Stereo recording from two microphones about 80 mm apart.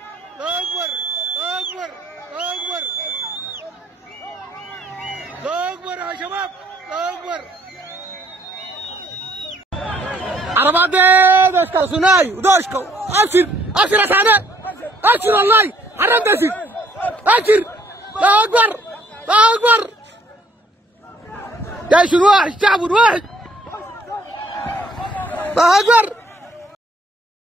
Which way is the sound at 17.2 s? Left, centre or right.
Right.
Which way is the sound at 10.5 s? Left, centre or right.
Right.